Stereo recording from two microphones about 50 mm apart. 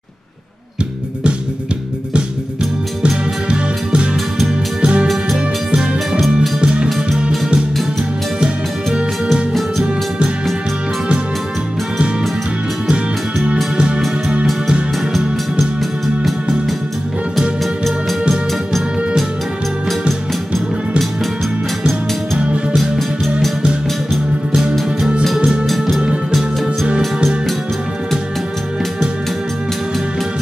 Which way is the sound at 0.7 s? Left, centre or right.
Right.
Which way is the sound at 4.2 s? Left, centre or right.
Centre.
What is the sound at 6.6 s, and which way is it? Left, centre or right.
Music, centre.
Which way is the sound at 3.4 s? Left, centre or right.
Right.